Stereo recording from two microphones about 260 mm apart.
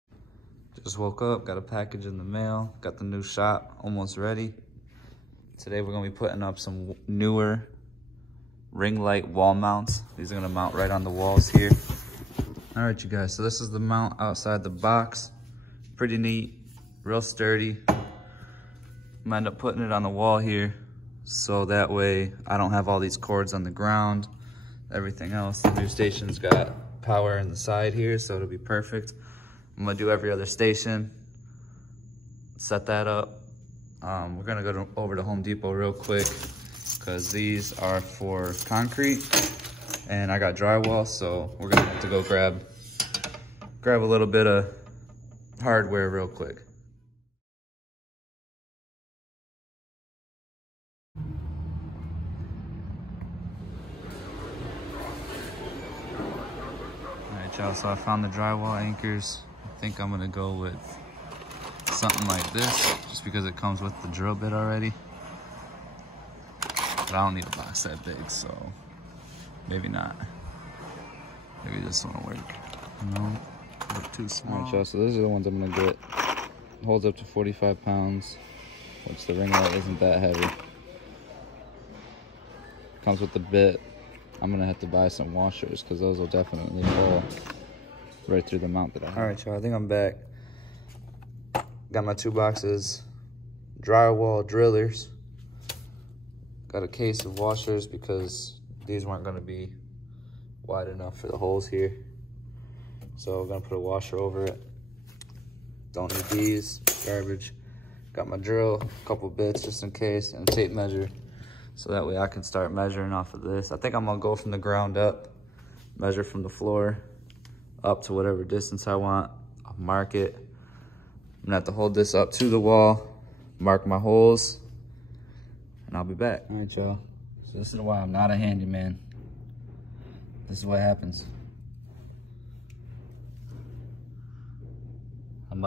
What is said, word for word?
Just woke up, got a package in the mail, got the new shop almost ready. Today we're gonna be putting up some newer ring light wall mounts. These are gonna mount right on the walls here. All right, you guys, so this is the mount outside the box. Pretty neat, real sturdy. I'm gonna end up putting it on the wall here, so that way I don't have all these cords on the ground. Everything else, the new station's got power in the side here, so it'll be perfect. I'm gonna do every other station, set that up. Um, we're gonna go to, over to Home Depot real quick because these are for concrete and I got drywall, so we're gonna have to go grab, grab a little bit of hardware real quick. All right, y'all, so I found the drywall anchors. I think I'm gonna go with something like this, just because it comes with the drill bit already. But I don't need a box that big, so maybe not. Maybe this one will work. No, look too small. All right, y'all, so those are the ones I'm gonna get. It holds up to forty-five pounds, which the ring light isn't that heavy. Comes with the bit. I'm gonna have to buy some washers because those will definitely fall right through the mount that I have. All right, y'all, I think I'm back. Got my two boxes, drywall drillers. Got a case of washers because these weren't gonna be wide enough for the holes here. So I'm gonna put a washer over it. Don't need these, garbage. Got my drill, a couple bits just in case, and a tape measure. So that way I can start measuring off of this. I think I'm gonna go from the ground up, measure from the floor up to whatever distance I want. I'll mark it. I'm gonna have to hold this up to the wall, mark my holes, and I'll be back. All right, y'all. So this is why I'm not a handyman. This is what happens.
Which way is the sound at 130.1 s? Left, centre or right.
Centre.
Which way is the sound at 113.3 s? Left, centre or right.
Centre.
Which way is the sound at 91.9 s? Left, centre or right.
Centre.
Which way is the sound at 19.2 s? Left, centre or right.
Centre.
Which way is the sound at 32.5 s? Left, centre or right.
Centre.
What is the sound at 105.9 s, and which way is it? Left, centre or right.
Speech, centre.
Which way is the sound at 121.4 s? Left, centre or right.
Centre.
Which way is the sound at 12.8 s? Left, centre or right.
Centre.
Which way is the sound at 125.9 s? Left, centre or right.
Centre.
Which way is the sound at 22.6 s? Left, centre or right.
Centre.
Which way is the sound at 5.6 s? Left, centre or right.
Centre.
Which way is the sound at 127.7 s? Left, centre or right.
Centre.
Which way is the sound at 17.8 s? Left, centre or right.
Centre.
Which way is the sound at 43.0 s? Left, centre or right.
Centre.